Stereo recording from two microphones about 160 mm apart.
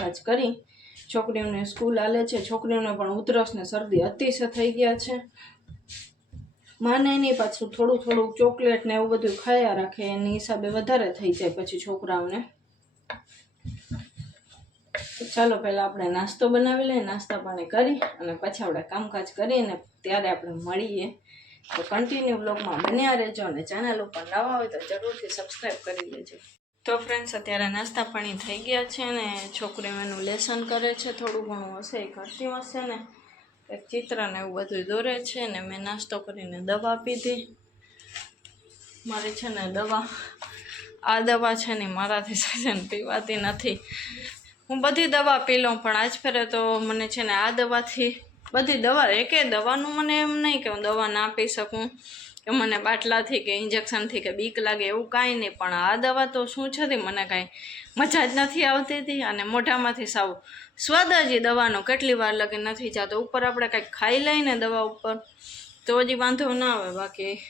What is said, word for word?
આજ કરી છોકરીઓને સ્કૂલ આલે છે. છોકરીઓને પણ ઉધરસ ને શરદી અતિશય થઈ ગયા છે. માને નહીં, પાછું થોડું થોડું ચોકલેટ ને એવું બધું ખાયા રાખે, એની હિસાબે વધારે થઈ જાય પછી છોકરાઓને. ચાલો પહેલાં આપણે નાસ્તો બનાવી લઈએ, નાસ્તા પાણી કરી અને પછી આપણે કામકાજ કરીને ત્યારે આપણે મળીએ. તો કન્ટિન્યુ બ્લોગમાં બન્યા રહેજો અને ચેનલ ઉપર નવા હોય તો જરૂરથી સબસ્ક્રાઈબ કરી લેજો. તો ફ્રેન્ડ્સ, અત્યારે નાસ્તા પાણી થઈ ગયા છે ને છોકરીઓ એનું લેસન કરે છે. થોડું ઘણું હશે એ કરતી હશે ને, એક ચિત્ર ને એવું બધું દોરે છે ને મેં નાસ્તો કરીને દવા પીધી. મારી છે ને દવા, આ દવા છે ને મારાથી છે ને પીવાતી નથી. હું બધી દવા પી લઉં પણ આજ ફેરે તો મને છે ને આ દવાથી બધી દવા, એકે દવાનું મને એમ નહીં કે હું દવા ના પી શકું કે મને બાટલાથી કે ઇન્જેક્શનથી કે બીક લાગે એવું કાંઈ નહીં, પણ આ દવા તો શું છે મને કાંઈ મજા જ નથી આવતી હતી અને મોઢામાંથી સાવ સ્વાદ જ દવાનો કેટલી વાર લગે નથી જાતો. ઉપર આપણે કાંઈક ખાઈ લઈને દવા ઉપર તો હજી વાંધો ના આવે, બાકી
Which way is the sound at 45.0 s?
Centre (ahead or behind).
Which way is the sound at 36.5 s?
15° right (ahead or behind).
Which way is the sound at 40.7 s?
Centre (ahead or behind).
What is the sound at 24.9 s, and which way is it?
Speech, 5° right (ahead or behind).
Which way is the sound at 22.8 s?
15° right (ahead or behind).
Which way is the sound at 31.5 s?
20° left (ahead or behind).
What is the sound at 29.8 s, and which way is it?
Speech, 15° left (ahead or behind).